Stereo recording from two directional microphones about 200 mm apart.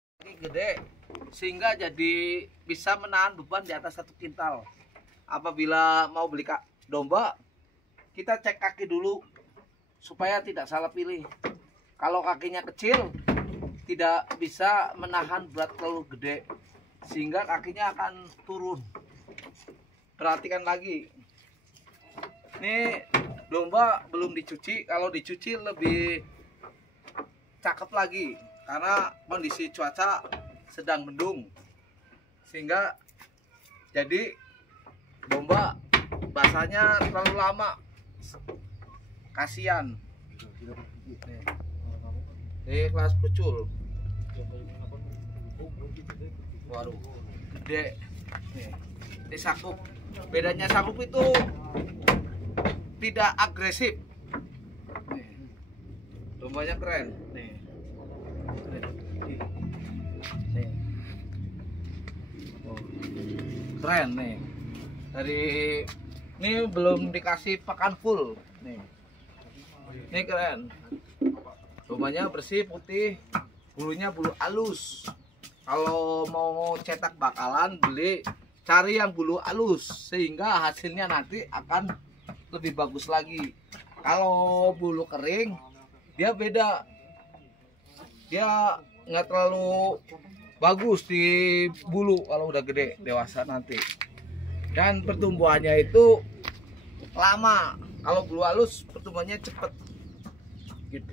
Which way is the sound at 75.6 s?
Centre (ahead or behind).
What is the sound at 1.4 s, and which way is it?
Speech, centre (ahead or behind).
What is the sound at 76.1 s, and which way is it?
Speech, 10° left (ahead or behind).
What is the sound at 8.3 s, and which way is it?
Speech, centre (ahead or behind).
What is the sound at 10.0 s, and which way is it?
Speech, 15° left (ahead or behind).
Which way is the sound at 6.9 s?
Centre (ahead or behind).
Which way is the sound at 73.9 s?
5° left (ahead or behind).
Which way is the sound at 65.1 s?
5° left (ahead or behind).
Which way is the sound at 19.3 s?
45° left (ahead or behind).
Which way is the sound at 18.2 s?
10° left (ahead or behind).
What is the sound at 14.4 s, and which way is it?
Speech, 10° left (ahead or behind).